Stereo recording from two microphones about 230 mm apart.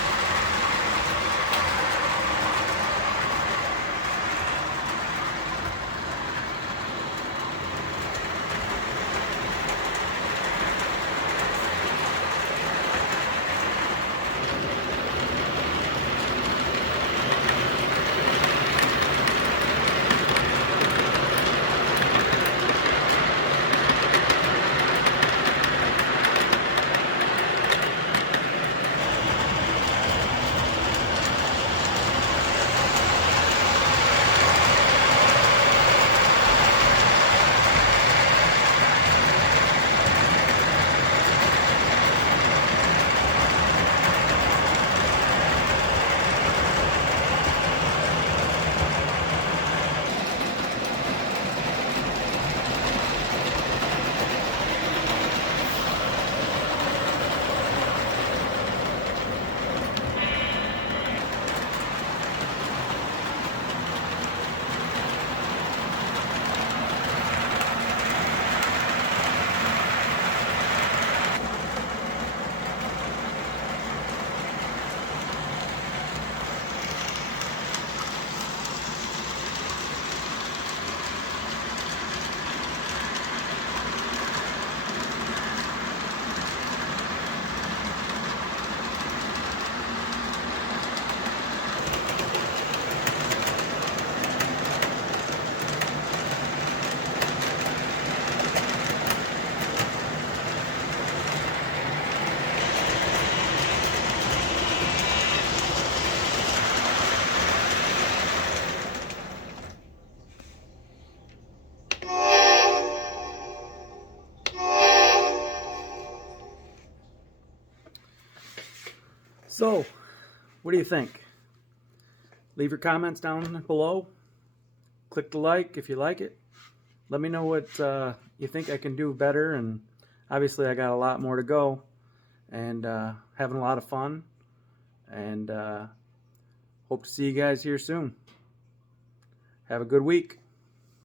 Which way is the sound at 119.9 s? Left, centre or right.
Centre.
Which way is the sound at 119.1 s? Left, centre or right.
Centre.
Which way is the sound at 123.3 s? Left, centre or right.
Centre.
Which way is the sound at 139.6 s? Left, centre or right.
Centre.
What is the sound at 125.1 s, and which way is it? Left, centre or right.
Speech, centre.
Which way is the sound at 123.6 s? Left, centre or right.
Centre.